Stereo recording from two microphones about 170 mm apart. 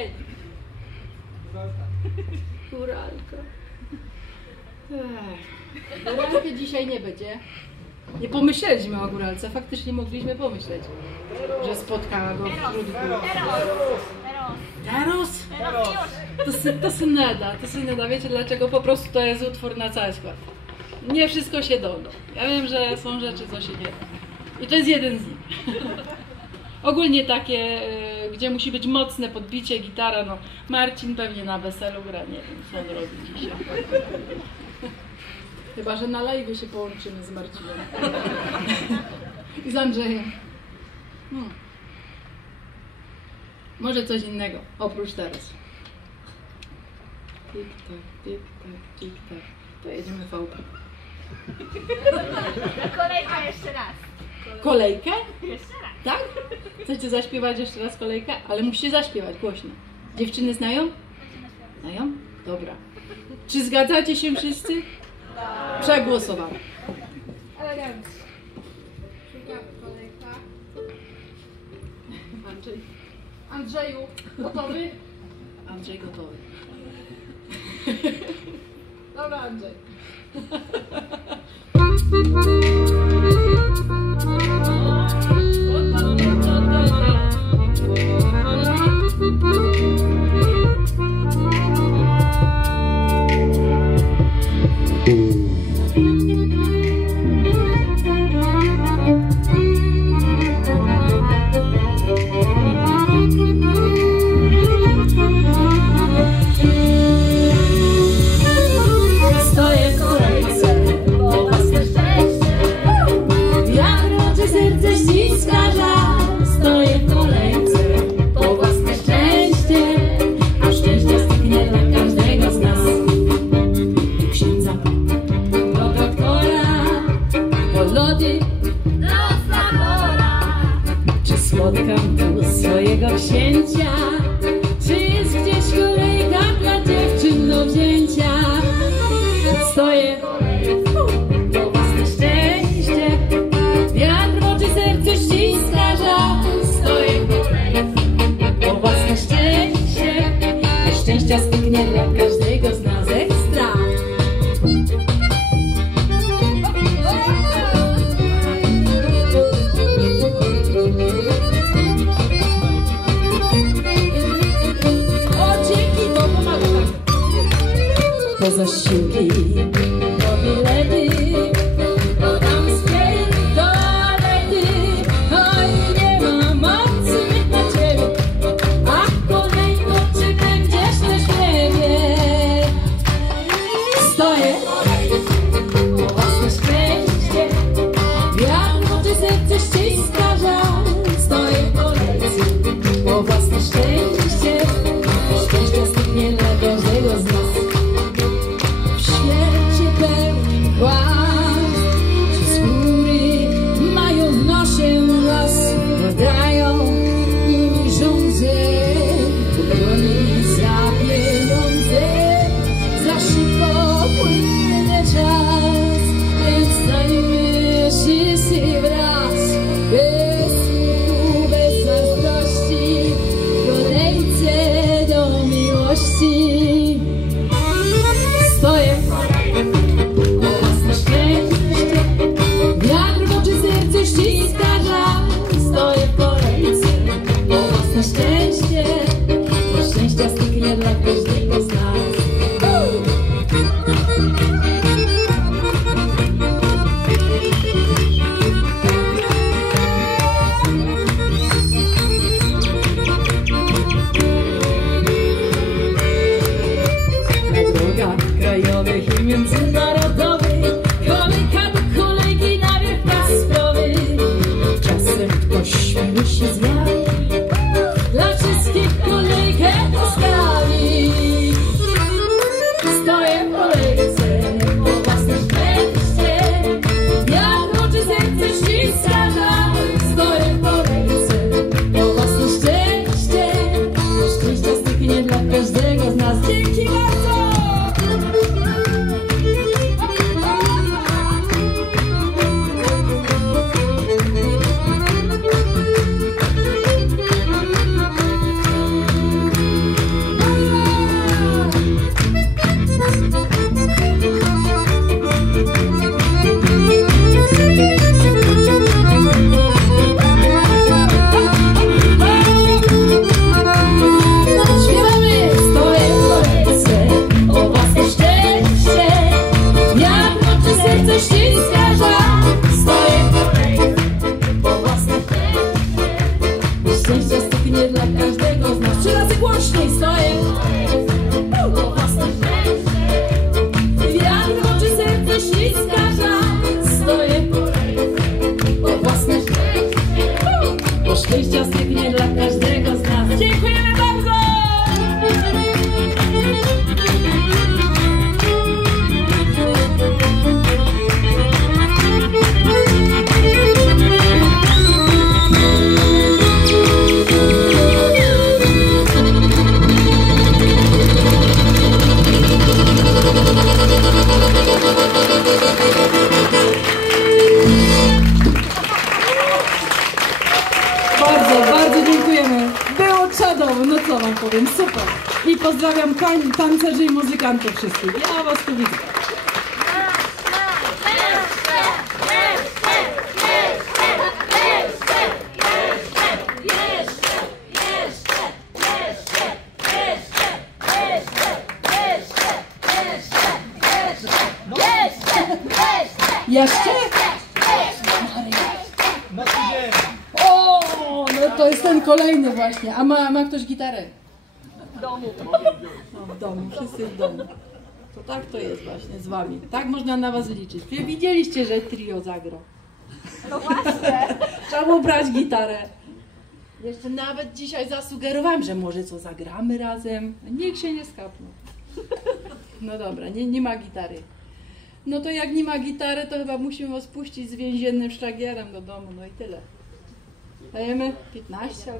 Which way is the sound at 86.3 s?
10° right (ahead or behind).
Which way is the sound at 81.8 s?
10° right (ahead or behind).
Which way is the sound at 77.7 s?
10° right (ahead or behind).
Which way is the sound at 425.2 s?
50° right (ahead or behind).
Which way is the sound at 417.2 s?
45° right (ahead or behind).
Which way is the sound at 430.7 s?
45° right (ahead or behind).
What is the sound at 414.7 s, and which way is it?
A woman's voice, 45° right (ahead or behind).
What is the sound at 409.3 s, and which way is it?
A woman's voice, 35° right (ahead or behind).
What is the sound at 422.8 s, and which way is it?
A woman's voice, 50° right (ahead or behind).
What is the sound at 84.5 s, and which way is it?
Music, 10° right (ahead or behind).